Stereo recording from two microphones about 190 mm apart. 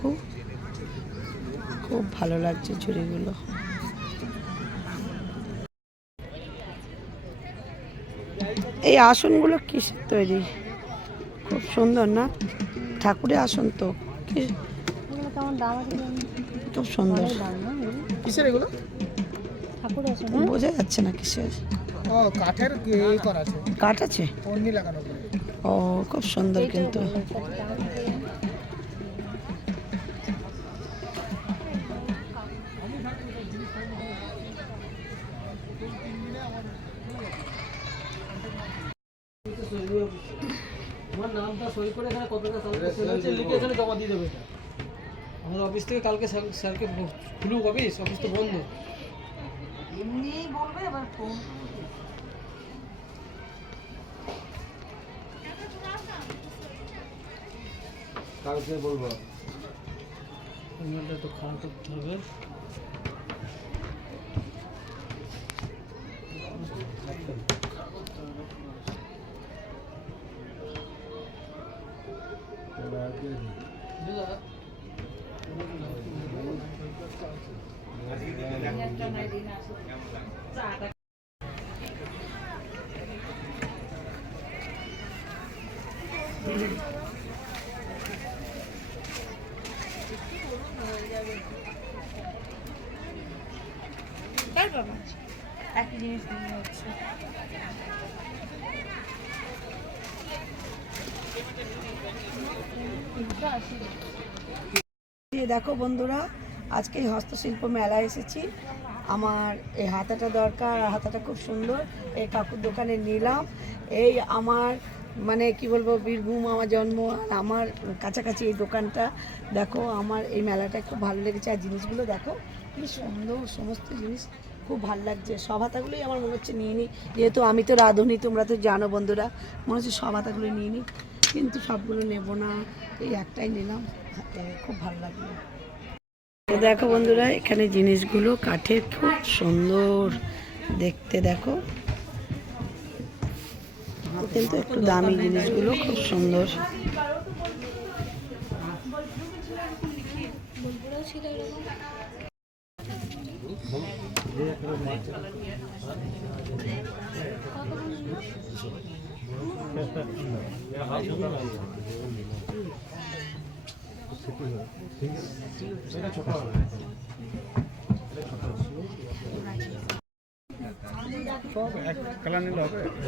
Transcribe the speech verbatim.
খুব ভালো লাগছে ঝুড়িগুলো। এই আসনগুলো কিসের তৈরি? খুব সুন্দর না? ঠাকুরের আসন তো, খুব সুন্দর। কিসের এগুলো? ঠাকুরের আসন। বোঝা যাচ্ছে না কিসের। ও কাঠের করা আছে। কাঠ আছে? পন্নি লাগানো। ও খুব সুন্দর কিন্তু। আমার নামটা সই করে এখানে কতটা সাল লিখে এখানে জমা দিয়ে দেবে। আমাদের অফিস থেকে কালকে স্যারকে খুলুক অফিস, অফিস তো বন্ধ। এমনি বলবে আবার ফোন। কালকে বলবো। ইমেলটা তো খারাপ করতে হবে। একই জিনিস নিয়ে হচ্ছে। দেখো বন্ধুরা, আজকে এই হস্তশিল্প মেলায় এসেছি। আমার এই হাতাটা দরকার, আর হাতাটা খুব সুন্দর। এই কাকুর দোকানে নিলাম। এই আমার মানে কি বলবো, বীরভূম আমার জন্ম, আর আমার কাছাকাছি এই দোকানটা। দেখো আমার এই মেলাটা খুব ভালো লেগেছে। আর জিনিসগুলো দেখো কি সুন্দর, সমস্ত জিনিস খুব ভালো লাগছে। সব হাতাগুলোই আমার মনে হচ্ছে নিয়ে নিই, যেহেতু আমি তো রাঁধুনি, তোমরা তো জানো বন্ধুরা। মনে হচ্ছে সব হাতাগুলো নিয়ে নিই, কিন্তু সবগুলো নেব না, এই একটাই নিলাম। খুব ভালো লাগলো। তো দেখো বন্ধুরা, এখানে জিনিসগুলো কাঠের খুব সুন্দর দেখতে। দেখো কিন্তু একটু দামি জিনিসগুলো খুব সুন্দর। সব এক কালার নিলে হবে।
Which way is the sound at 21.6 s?
60° left (ahead or behind).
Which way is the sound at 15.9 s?
10° right (ahead or behind).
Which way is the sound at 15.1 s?
25° right (ahead or behind).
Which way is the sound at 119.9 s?
15° right (ahead or behind).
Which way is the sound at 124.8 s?
30° right (ahead or behind).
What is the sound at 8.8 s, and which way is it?
Speech, 5° right (ahead or behind).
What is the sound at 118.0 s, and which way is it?
Speech, 15° right (ahead or behind).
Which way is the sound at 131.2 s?
20° right (ahead or behind).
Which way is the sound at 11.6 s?
5° right (ahead or behind).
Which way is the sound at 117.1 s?
25° right (ahead or behind).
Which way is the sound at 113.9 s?
15° right (ahead or behind).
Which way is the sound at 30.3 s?
60° left (ahead or behind).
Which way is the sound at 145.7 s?
Centre (ahead or behind).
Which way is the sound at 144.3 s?
15° left (ahead or behind).